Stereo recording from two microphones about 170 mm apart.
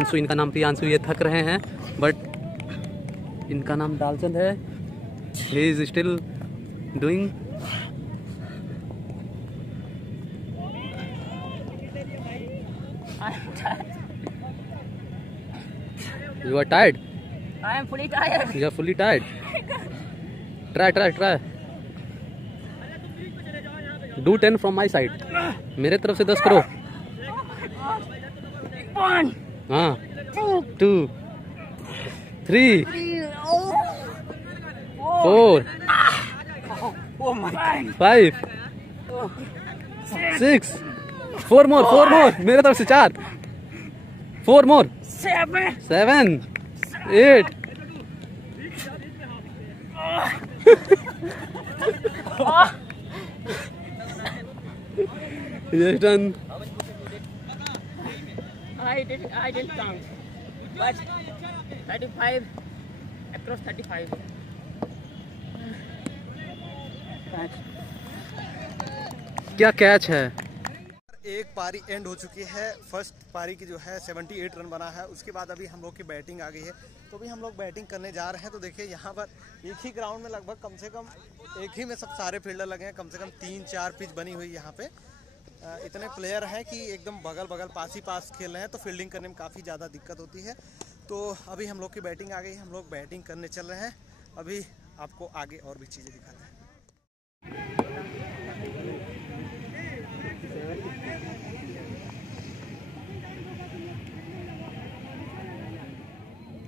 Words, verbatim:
प्रियांशु, इनका नाम प्रियांशु, ये थक रहे हैं बट इनका नाम दालचंद है, he is still doing. You are tired? I am fully tired. You are fully tired. Try, try, try. Do ten from my side. मेरे तरफ से दस करो। One. हाँ. Two. Two. Three. Four. Oh my God. Five. Six. Four more. Four more. मेरे तरफ से चार. Four more. Seven. Seven. Eight. Yes, done. I didn't. I didn't count. But thirty-five across thirty-five. क्या कैच है? एक पारी and हो चुकी है। फर्स्ट पारी की जो है अठहत्तर रन बना है। उसके बाद अभी हम लोग की बैटिंग आ गई है, तो अभी हम लोग बैटिंग करने जा रहे हैं। तो देखिए यहाँ पर एक ही ग्राउंड में लगभग कम से कम एक ही में सब सारे फील्डर लगे हैं। कम से कम तीन चार पिच बनी हुई यहाँ पे, इतने प्लेयर हैं कि एकदम बगल बगल पास ही पास खेल रहे हैं, तो फील्डिंग करने में काफ़ी ज़्यादा दिक्कत होती है। तो अभी हम लोग की बैटिंग आ गई है, हम लोग बैटिंग करने चल रहे हैं। अभी आपको आगे और भी चीज़ें दिखाते हैं।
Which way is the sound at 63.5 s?
55° left (ahead or behind).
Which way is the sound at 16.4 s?
Centre (ahead or behind).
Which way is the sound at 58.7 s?
80° left.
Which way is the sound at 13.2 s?
10° right (ahead or behind).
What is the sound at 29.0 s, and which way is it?
Speech, 10° right (ahead or behind).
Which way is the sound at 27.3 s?
15° right (ahead or behind).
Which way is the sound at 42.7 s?
10° right (ahead or behind).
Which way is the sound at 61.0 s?
90° right.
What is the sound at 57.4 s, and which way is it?
Vehicle, 90° right.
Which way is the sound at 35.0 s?
10° right (ahead or behind).